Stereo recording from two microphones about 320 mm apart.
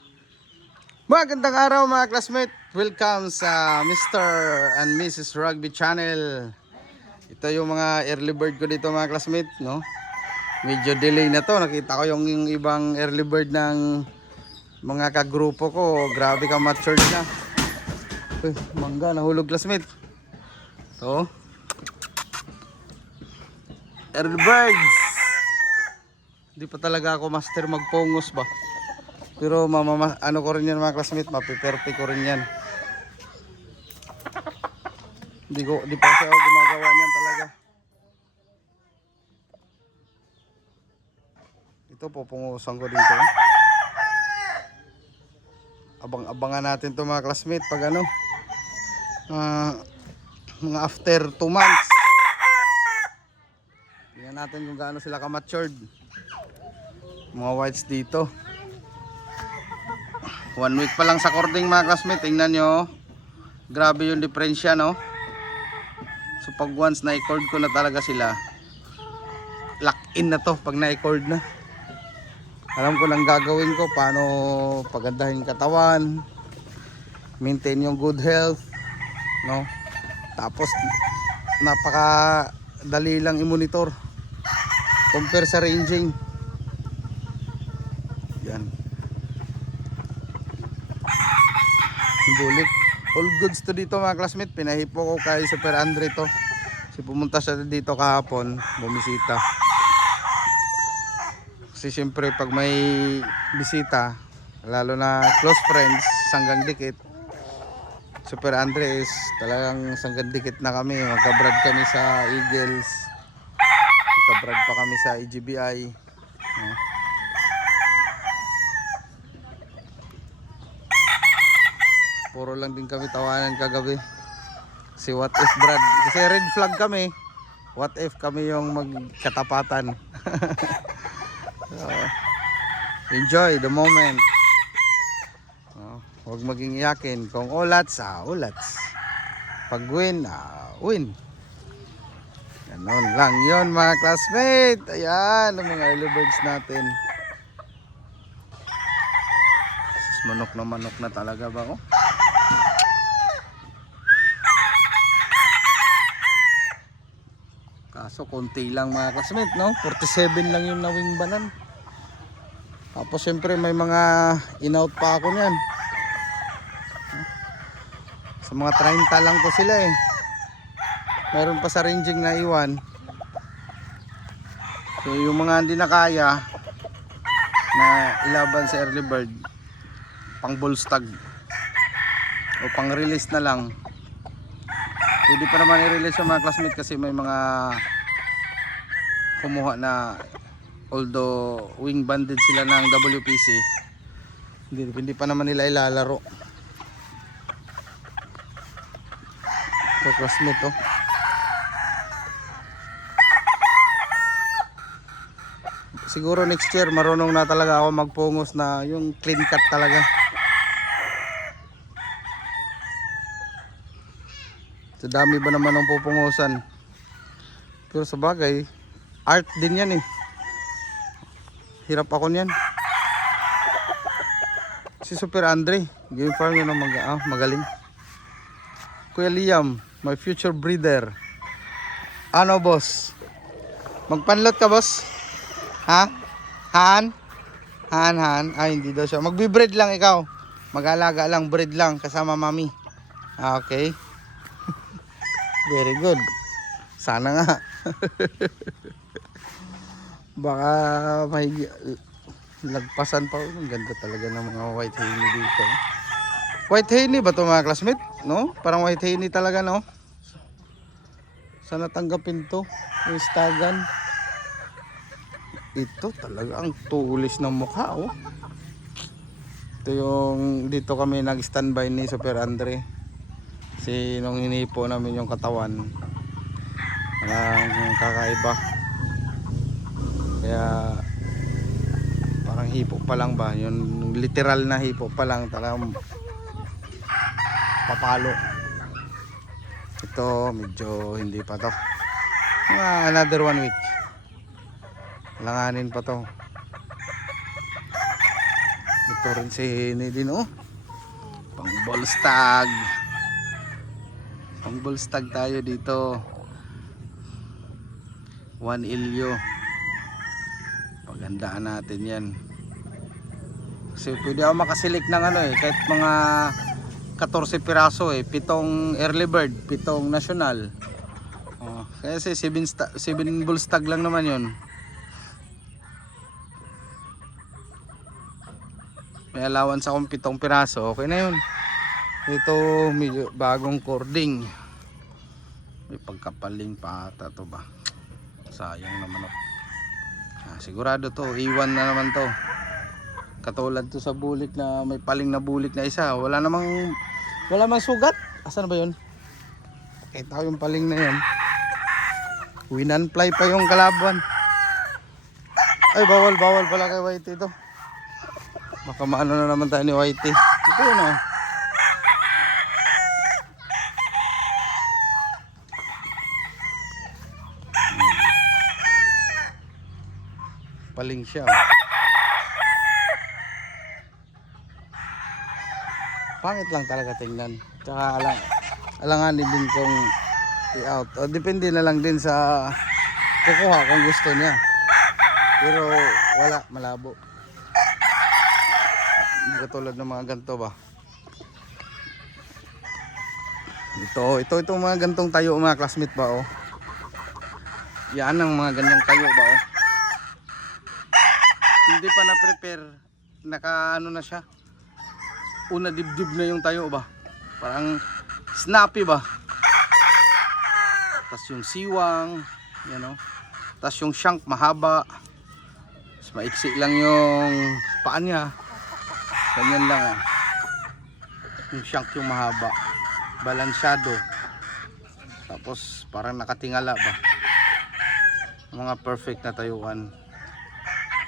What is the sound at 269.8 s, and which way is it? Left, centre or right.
Speech, centre.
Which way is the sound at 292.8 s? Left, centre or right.
Centre.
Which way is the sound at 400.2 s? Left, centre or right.
Right.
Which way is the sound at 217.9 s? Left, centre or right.
Centre.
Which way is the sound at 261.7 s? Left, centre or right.
Centre.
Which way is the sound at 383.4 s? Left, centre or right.
Left.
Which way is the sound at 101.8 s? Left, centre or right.
Centre.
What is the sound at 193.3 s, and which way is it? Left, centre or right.
Speech, centre.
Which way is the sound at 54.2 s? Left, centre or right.
Centre.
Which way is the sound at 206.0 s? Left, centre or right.
Centre.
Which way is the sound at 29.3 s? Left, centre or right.
Centre.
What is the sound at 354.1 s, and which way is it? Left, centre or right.
Crowing, centre.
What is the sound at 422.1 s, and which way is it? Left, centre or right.
Chicken, centre.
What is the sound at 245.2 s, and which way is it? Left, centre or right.
Fowl, right.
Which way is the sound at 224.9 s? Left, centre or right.
Centre.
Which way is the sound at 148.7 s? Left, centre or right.
Left.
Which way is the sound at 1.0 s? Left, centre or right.
Centre.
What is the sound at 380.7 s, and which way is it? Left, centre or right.
Speech, centre.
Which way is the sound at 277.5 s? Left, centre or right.
Centre.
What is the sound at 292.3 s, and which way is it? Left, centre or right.
Fowl, left.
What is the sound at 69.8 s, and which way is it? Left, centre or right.
Speech, centre.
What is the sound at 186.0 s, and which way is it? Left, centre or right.
Speech, centre.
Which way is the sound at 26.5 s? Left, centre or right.
Centre.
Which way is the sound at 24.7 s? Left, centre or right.
Centre.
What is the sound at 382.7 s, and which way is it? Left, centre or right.
Fowl, left.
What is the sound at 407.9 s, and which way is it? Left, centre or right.
Speech, right.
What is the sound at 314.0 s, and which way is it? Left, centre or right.
Crowing, centre.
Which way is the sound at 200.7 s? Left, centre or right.
Centre.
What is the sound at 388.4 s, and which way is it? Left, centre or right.
Chicken, centre.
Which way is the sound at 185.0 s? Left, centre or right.
Left.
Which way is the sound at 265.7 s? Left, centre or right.
Centre.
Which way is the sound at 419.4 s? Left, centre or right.
Left.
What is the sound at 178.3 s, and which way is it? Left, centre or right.
Speech, centre.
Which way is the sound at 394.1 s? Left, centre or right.
Centre.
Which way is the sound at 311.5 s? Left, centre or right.
Centre.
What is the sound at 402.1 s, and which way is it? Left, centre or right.
Speech, centre.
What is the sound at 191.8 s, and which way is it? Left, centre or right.
Speech, centre.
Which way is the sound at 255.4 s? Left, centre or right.
Centre.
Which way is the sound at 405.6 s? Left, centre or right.
Centre.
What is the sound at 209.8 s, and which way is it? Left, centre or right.
Chicken, left.